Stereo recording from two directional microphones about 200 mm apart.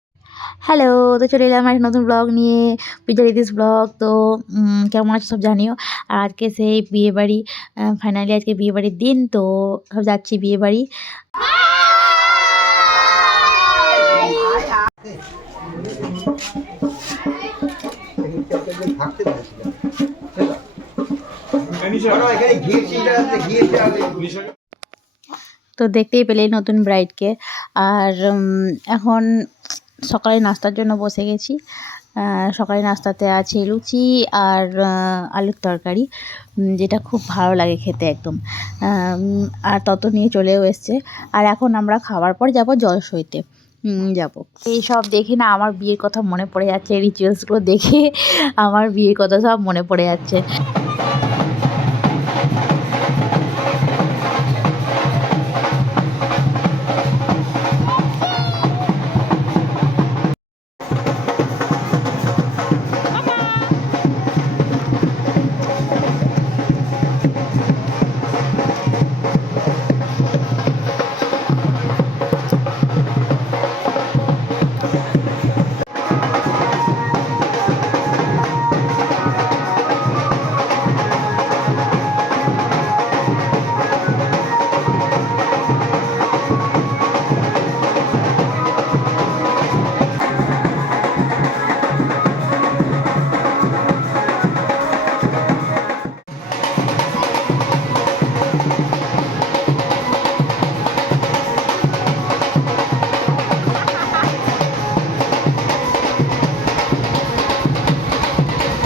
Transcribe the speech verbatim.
Hello! তো চলে এলাম একটা নতুন ব্লগ নিয়ে, পিজা রিদিস ব্লগ। তো উম কেমন আছো সব জানিও। আর আজকে সেই বিয়েবাড়ি, আ ফাইনালি আজকে বিয়েবাড়ির দিন। তো সব যাচ্ছি বিয়েবাড়ি। তো দেখতেই পেলে নতুন ব্রাইডকে। আর এখন সকালে নাস্তার জন্য বসে গেছি। সকালে নাস্তাতে আছে লুচি আর আলুর তরকারি, যেটা খুব ভালো লাগে খেতে একদম। আর তত নিয়ে চলেও এসছে। আর এখন আমরা খাওয়ার পর যাব জল সইতে যাব। এইসব দেখে না আমার বিয়ের কথা মনে পড়ে যাচ্ছে, রিচুয়ালসগুলো দেখে আমার বিয়ের কথা সব মনে পড়ে যাচ্ছে।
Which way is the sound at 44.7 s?
15° left (ahead or behind).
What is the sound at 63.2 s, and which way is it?
Music, 30° left (ahead or behind).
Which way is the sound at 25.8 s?
10° left (ahead or behind).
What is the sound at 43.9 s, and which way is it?
Speech, 5° left (ahead or behind).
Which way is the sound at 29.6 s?
20° left (ahead or behind).